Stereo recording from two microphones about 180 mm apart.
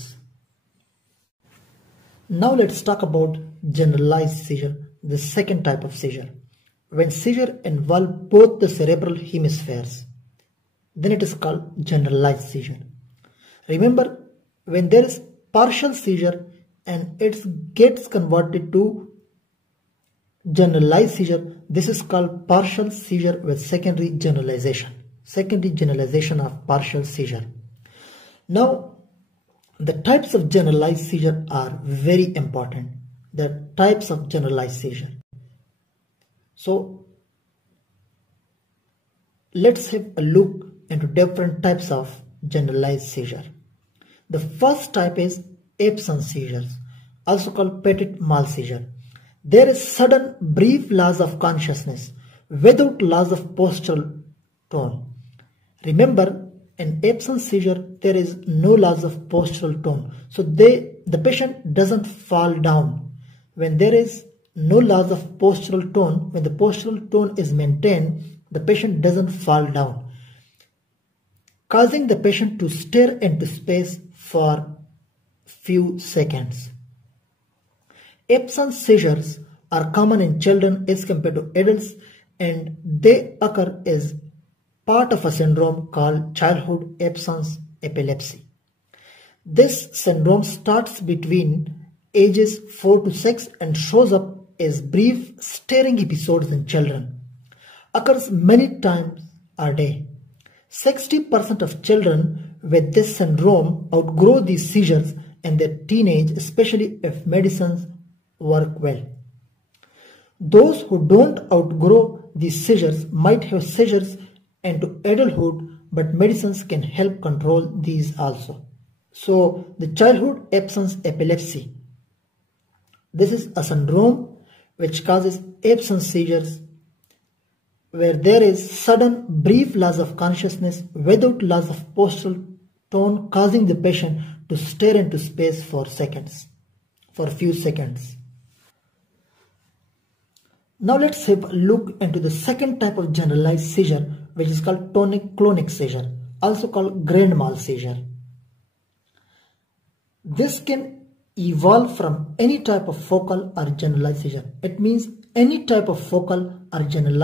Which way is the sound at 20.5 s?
40° left (ahead or behind).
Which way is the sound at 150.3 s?
30° left (ahead or behind).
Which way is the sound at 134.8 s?
45° left (ahead or behind).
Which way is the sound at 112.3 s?
40° left (ahead or behind).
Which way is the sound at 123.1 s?
40° left (ahead or behind).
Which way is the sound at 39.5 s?
40° left (ahead or behind).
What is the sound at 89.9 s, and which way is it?
A woman's voice, 45° left (ahead or behind).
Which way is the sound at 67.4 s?
40° left (ahead or behind).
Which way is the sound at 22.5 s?
45° left (ahead or behind).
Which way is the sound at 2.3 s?
35° left (ahead or behind).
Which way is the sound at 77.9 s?
40° left (ahead or behind).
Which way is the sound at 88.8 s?
45° left (ahead or behind).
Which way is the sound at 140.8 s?
35° left (ahead or behind).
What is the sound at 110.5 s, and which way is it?
Speech, 40° left (ahead or behind).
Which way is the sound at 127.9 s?
40° left (ahead or behind).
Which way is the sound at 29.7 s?
40° left (ahead or behind).